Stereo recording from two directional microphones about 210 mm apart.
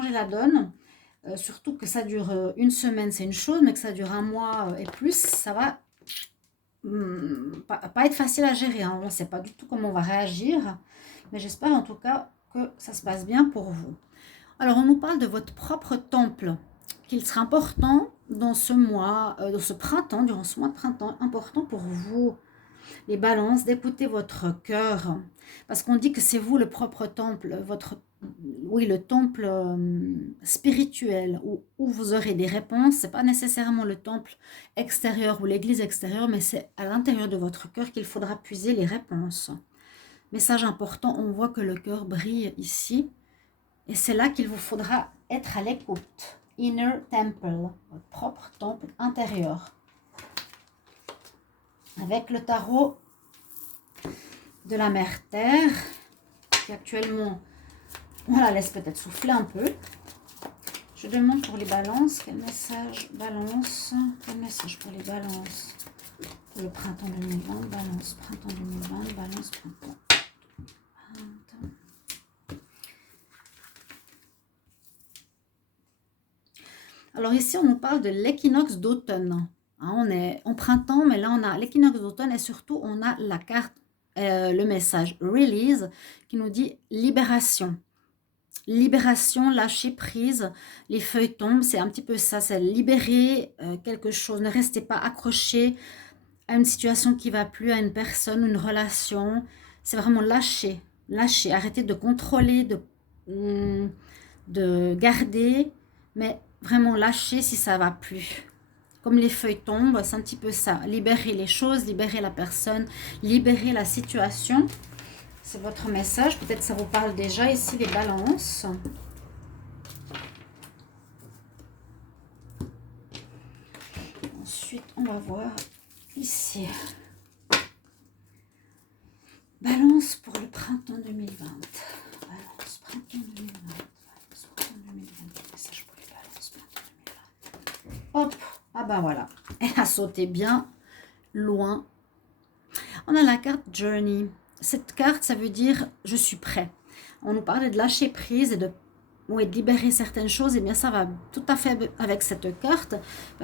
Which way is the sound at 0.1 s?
40° left (ahead or behind).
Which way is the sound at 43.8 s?
55° left (ahead or behind).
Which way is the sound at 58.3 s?
40° left (ahead or behind).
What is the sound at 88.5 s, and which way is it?
Speech, 55° left (ahead or behind).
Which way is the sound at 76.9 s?
50° left (ahead or behind).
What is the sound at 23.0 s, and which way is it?
A woman's voice, 45° left (ahead or behind).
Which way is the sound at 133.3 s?
20° left (ahead or behind).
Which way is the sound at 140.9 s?
55° left (ahead or behind).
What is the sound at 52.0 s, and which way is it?
Speech, 40° left (ahead or behind).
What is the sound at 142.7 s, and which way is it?
A woman's voice, 55° left (ahead or behind).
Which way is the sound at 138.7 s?
45° left (ahead or behind).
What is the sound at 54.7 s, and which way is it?
A woman's voice, 45° left (ahead or behind).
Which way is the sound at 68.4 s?
20° left (ahead or behind).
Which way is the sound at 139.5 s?
50° left (ahead or behind).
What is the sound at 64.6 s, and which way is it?
Speech, 15° left (ahead or behind).